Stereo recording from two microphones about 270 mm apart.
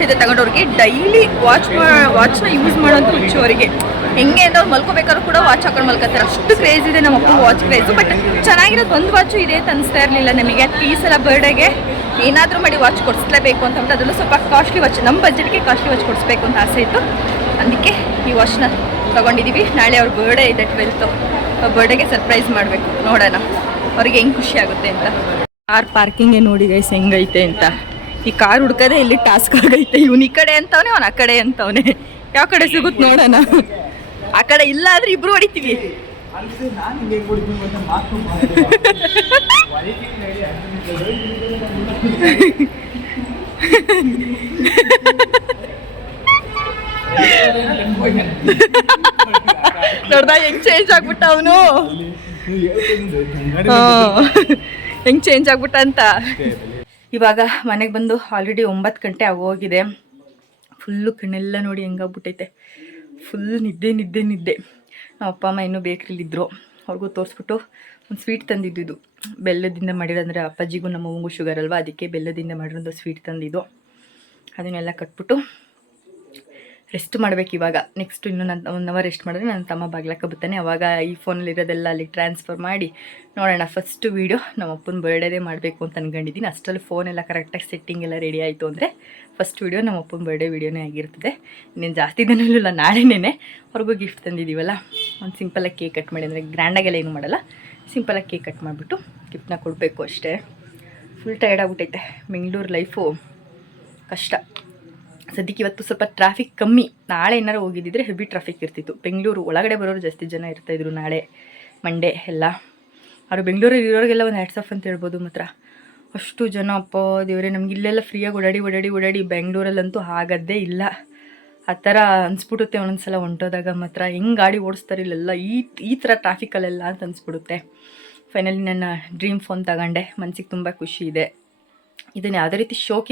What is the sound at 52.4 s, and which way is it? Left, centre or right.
A woman's voice, centre.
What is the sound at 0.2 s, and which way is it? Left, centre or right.
A woman's voice, centre.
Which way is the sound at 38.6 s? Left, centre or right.
Centre.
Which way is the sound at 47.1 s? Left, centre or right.
Centre.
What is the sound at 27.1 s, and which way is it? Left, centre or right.
Speech, centre.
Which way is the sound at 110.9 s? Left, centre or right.
Centre.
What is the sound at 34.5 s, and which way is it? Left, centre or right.
A woman's voice, centre.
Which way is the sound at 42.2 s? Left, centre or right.
Centre.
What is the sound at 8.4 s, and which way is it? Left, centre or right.
A woman's voice, centre.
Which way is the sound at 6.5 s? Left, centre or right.
Centre.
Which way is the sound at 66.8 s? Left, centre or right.
Centre.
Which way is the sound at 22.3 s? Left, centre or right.
Centre.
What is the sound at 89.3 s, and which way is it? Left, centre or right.
A woman's voice, centre.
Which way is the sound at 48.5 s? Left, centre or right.
Centre.